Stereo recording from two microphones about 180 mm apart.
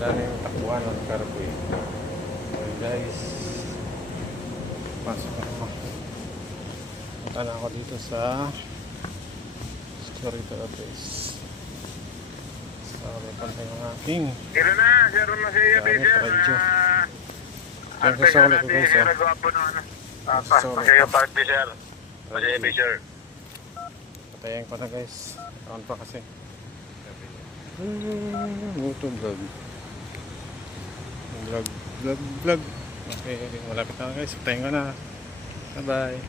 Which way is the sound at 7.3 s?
40° left (ahead or behind).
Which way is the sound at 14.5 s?
60° left (ahead or behind).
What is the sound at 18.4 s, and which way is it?
Speech, 45° left (ahead or behind).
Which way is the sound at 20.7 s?
20° left (ahead or behind).